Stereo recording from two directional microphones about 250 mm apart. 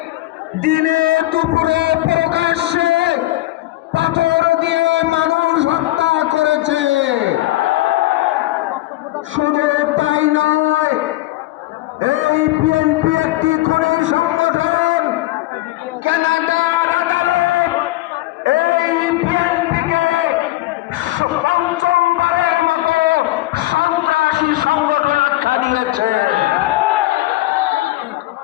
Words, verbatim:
দিনে দুপুরে প্রকাশ্যে পাথর দিয়ে মানুষ হত্যা করেছে। শুধু তাই নয়, এই বিএনপি একটি খুনি সংগঠন। কানাডার আদালত এই বিএনপিকে পঞ্চমবারের মতো সন্ত্রাসী সংগঠন আখ্যা দিয়েছে।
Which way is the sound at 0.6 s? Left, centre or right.
Right.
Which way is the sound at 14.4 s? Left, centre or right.
Right.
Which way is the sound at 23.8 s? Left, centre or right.
Right.